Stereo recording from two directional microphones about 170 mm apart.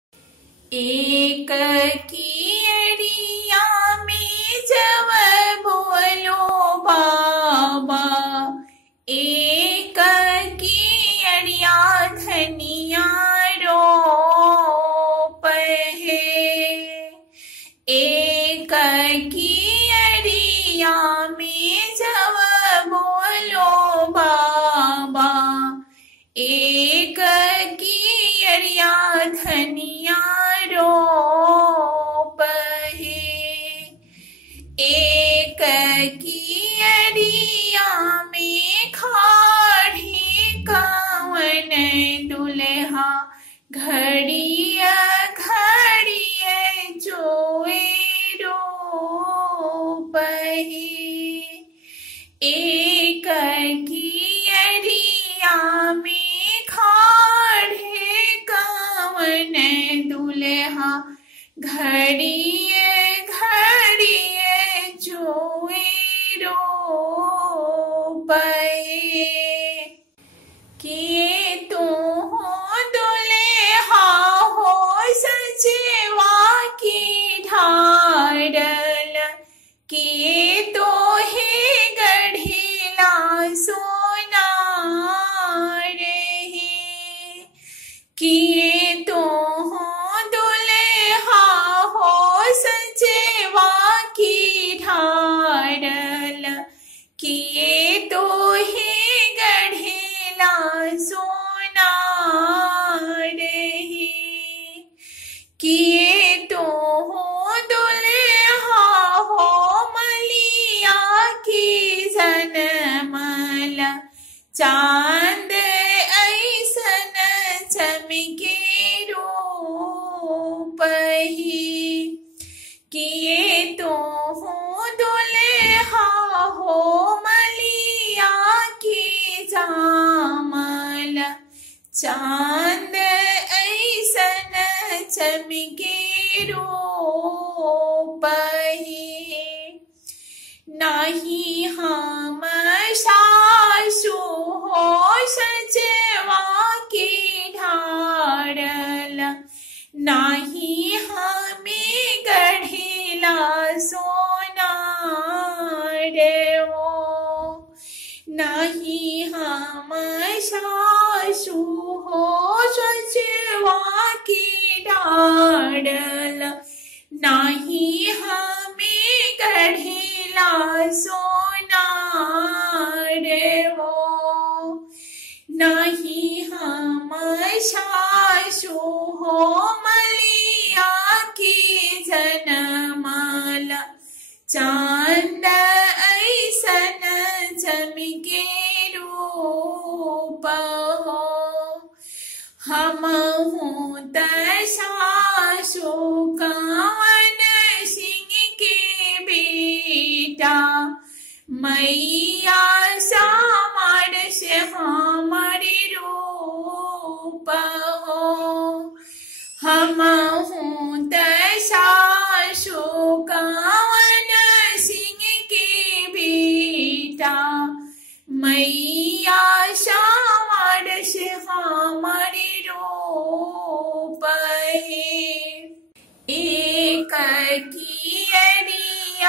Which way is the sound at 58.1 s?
Centre (ahead or behind).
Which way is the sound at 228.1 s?
10° right (ahead or behind).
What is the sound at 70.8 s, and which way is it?
Child singing, 10° right (ahead or behind).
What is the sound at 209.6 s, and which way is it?
Female singing, 10° right (ahead or behind).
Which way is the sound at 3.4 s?
10° right (ahead or behind).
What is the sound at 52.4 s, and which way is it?
Child singing, centre (ahead or behind).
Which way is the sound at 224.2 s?
10° right (ahead or behind).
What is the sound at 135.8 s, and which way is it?
Singing, 5° right (ahead or behind).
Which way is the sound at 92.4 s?
Centre (ahead or behind).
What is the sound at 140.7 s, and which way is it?
Music, centre (ahead or behind).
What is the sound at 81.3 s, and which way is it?
Female singing, 5° right (ahead or behind).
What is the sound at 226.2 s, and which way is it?
Female singing, 10° right (ahead or behind).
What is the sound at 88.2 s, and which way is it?
Female singing, centre (ahead or behind).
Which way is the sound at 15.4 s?
10° right (ahead or behind).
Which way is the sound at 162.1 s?
5° right (ahead or behind).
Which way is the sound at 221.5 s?
10° right (ahead or behind).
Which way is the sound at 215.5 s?
10° right (ahead or behind).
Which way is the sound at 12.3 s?
10° right (ahead or behind).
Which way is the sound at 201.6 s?
10° right (ahead or behind).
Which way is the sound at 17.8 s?
10° right (ahead or behind).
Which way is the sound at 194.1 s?
10° right (ahead or behind).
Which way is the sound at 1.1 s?
15° right (ahead or behind).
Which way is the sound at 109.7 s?
5° right (ahead or behind).